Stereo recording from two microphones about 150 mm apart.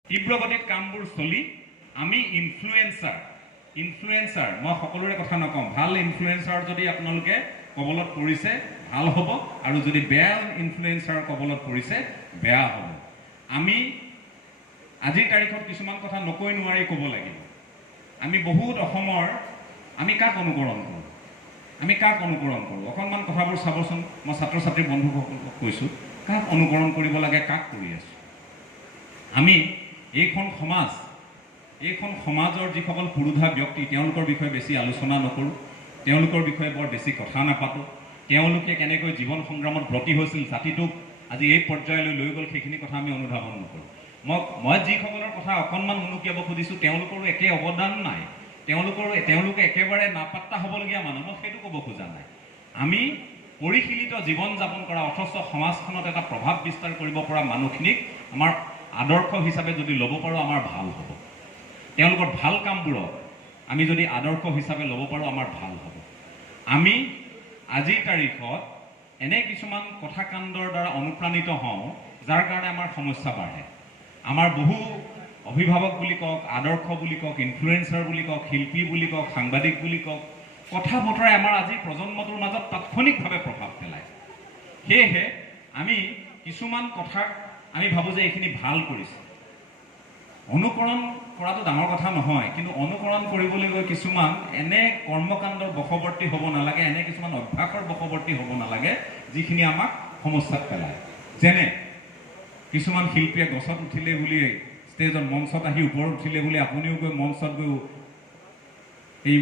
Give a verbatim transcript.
তীব্ৰগতিত কামবোৰ চলি আমি ইনফ্লুৱেঞ্চাৰ ইনফ্লুৱেঞ্চাৰ মই সকলোৰে কথা নকওঁ, ভাল ইনফ্লুৱেঞ্চাৰ যদি আপোনালোকে কবলত পৰিছে ভাল হ'ব, আৰু যদি বেয়া ইনফ্লুৱেঞ্চাৰ কবলত পৰিছে বেয়া হ'ব। আমি আজিৰ তাৰিখত কিছুমান কথা নকৈ নোৱাৰি ক'ব লাগিব। আমি বহুত অসমৰ আমি কাক অনুকৰণ কৰোঁ আমি কাক অনুকৰণ কৰোঁ অকণমান কথাবোৰ চাবচোন। মই ছাত্ৰ ছাত্ৰী বন্ধুসকলক কৈছোঁ, কাক অনুকৰণ কৰিব লাগে, কাক কৰি আছোঁ। আমি এইখন সমাজ এইখন সমাজৰ যিসকল পুৰুধা ব্যক্তি তেওঁলোকৰ বিষয়ে বেছি আলোচনা নকৰোঁ, তেওঁলোকৰ বিষয়ে বৰ বেছি কথা নাপাতোঁ। তেওঁলোকে কেনেকৈ জীৱন সংগ্ৰামত ব্ৰতী হৈছিল, জাতিটোক আজি এই পৰ্যায়লৈ লৈ গ'ল, সেইখিনি কথা আমি অনুধাৱন নকৰোঁ। মই মই যিসকলৰ কথা অকণমান উনুকিয়াব খুজিছোঁ তেওঁলোকৰো একে অৱদান নাই, তেওঁলোকৰ তেওঁলোকে একেবাৰে নাপাত্তা হ'বলগীয়া মানুহ, মই সেইটো ক'ব খোজা নাই। আমি পৰিশীলিত জীৱন যাপন কৰা অথচ সমাজখনত এটা প্ৰভাৱ বিস্তাৰ কৰিব পৰা মানুহখিনিক আমাৰ আদৰ্শ হিচাপে যদি ল'ব পাৰোঁ আমাৰ ভাল হ'ব। তেওঁলোকৰ ভাল কামবোৰক আমি যদি আদৰ্শ হিচাপে ল'ব পাৰোঁ আমাৰ ভাল হ'ব। আমি আজিৰ তাৰিখত এনে কিছুমান কথা কাণ্ডৰ দ্বাৰা অনুপ্ৰাণিত হওঁ যাৰ কাৰণে আমাৰ সমস্যা বাঢ়ে। আমাৰ বহু অভিভাৱক বুলি কওক, আদৰ্শ বুলি কওক, ইনফ্লুৱেঞ্চাৰ বুলি কওক, শিল্পী বুলি কওক, সাংবাদিক বুলি কওক, কথা বতৰাই আমাৰ আজিৰ প্ৰজন্মটোৰ মাজত তাৎক্ষণিকভাৱে প্ৰভাৱ পেলায়। সেয়েহে আমি কিছুমান কথাক আমি ভাবোঁ যে এইখিনি ভাল কৰিছে। অনুকৰণ কৰাটো ডাঙৰ কথা নহয়, কিন্তু অনুকৰণ কৰিবলৈ গৈ কিছুমান এনে কৰ্মকাণ্ডৰ বশৱৰ্তী হ'ব নালাগে, এনে কিছুমান অভ্যাসৰ বশৱৰ্তী হ'ব নালাগে যিখিনি আমাক সমস্যাত পেলায়। যেনে কিছুমান শিল্পীয়ে গছত উঠিলে বুলি ষ্টেজত মঞ্চত আহি ওপৰত উঠিলে বুলি আপুনিও গৈ মঞ্চত গৈ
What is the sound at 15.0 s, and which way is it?
A man's voice, 35° left (ahead or behind).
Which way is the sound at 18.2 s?
40° left (ahead or behind).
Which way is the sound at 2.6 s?
45° left (ahead or behind).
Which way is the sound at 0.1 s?
50° left (ahead or behind).